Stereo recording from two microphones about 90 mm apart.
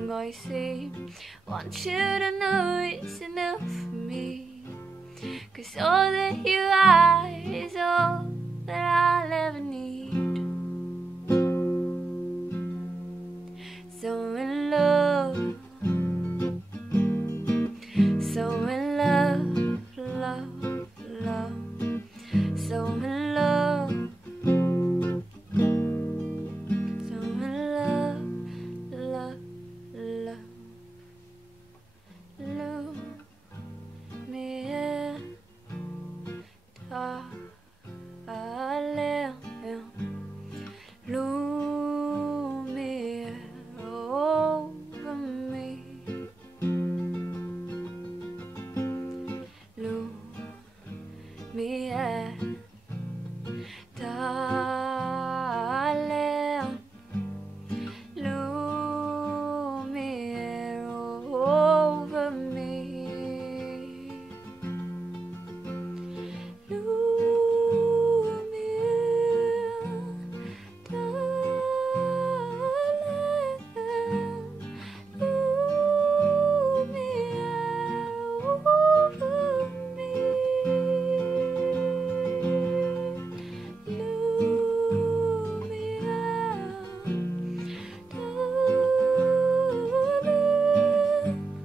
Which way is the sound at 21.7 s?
20° left (ahead or behind).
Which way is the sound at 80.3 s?
5° right (ahead or behind).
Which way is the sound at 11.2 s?
25° left (ahead or behind).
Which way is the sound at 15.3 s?
20° left (ahead or behind).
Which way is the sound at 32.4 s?
Centre (ahead or behind).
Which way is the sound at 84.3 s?
15° left (ahead or behind).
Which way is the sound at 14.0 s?
Centre (ahead or behind).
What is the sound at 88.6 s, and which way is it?
Music, 15° left (ahead or behind).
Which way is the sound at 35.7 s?
15° left (ahead or behind).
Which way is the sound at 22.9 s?
Centre (ahead or behind).